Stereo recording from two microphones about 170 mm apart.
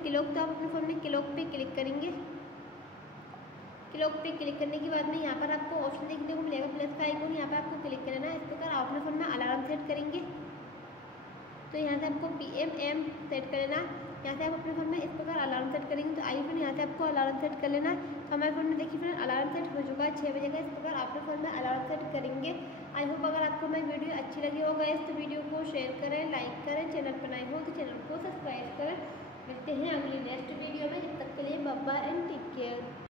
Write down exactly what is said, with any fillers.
Clock, तो आप अपने फ़ोन में क्लॉक पे क्लिक करेंगे। क्लॉक पे क्लिक करने के बाद में यहाँ पर आपको ऑप्शन देखने को मिलेगा प्लस का आइकॉन, यहाँ पर आपको क्लिक करना है। इस प्रकार आप अपने फ़ोन में अलार्म सेट करेंगे। तो यहाँ से आपको पी एम एम सेट कर लेना। यहाँ से आप अपने फ़ोन में इस प्रकार अलार्म सेट करेंगे। तो आई फोन यहाँ से आपको अलार्म सेट कर लेना। तो हमारे फ़ोन में देखिए फ्रेंड अलार्म सेट हो चुका है छः बजे का। इस प्रकार आप अपने फ़ोन में अलार्म सेट करेंगे। आई होप अगर आपको मेरी वीडियो अच्छी लगी होगा इस तो वीडियो को शेयर करें, लाइक करें, चैनल पर नए हो तो चैनल को सब्सक्राइब करें। मिलते हैं अगली नेक्स्ट वीडियो में, जब तक के लिए bye bye and take care.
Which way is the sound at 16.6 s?
55° left (ahead or behind).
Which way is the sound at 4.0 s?
50° left (ahead or behind).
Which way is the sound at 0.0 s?
55° left (ahead or behind).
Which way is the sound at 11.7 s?
55° left (ahead or behind).